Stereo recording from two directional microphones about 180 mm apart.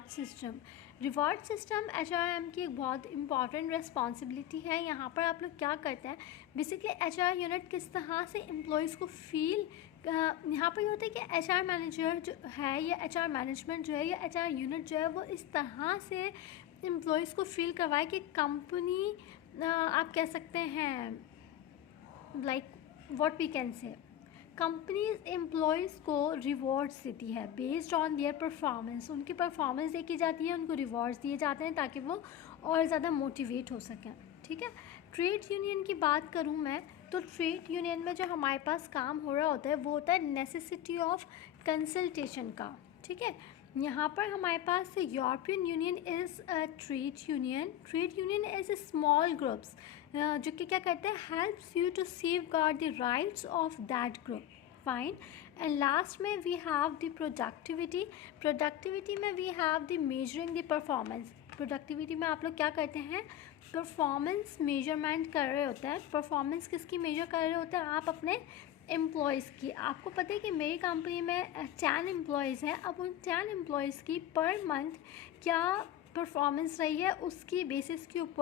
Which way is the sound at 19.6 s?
20° left (ahead or behind).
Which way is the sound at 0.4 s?
20° left (ahead or behind).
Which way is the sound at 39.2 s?
20° left (ahead or behind).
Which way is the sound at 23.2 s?
15° left (ahead or behind).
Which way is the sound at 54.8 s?
10° left (ahead or behind).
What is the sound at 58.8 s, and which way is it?
Speech, 15° left (ahead or behind).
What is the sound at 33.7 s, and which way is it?
A woman's voice, 25° left (ahead or behind).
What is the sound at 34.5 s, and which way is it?
A woman's voice, 10° left (ahead or behind).